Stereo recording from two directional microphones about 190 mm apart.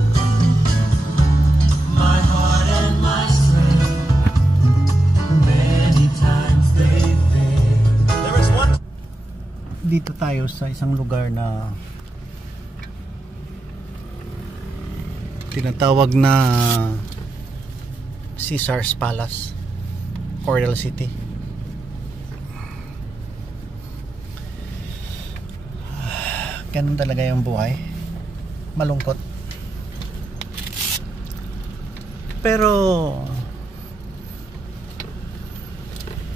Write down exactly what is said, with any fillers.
Dito tayo sa isang lugar na tinatawag na Caesar's Palace, Coral City. Ganun talaga yung buhay, malungkot. Pero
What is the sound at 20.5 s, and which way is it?
Speech, 10° left (ahead or behind).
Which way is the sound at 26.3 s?
10° left (ahead or behind).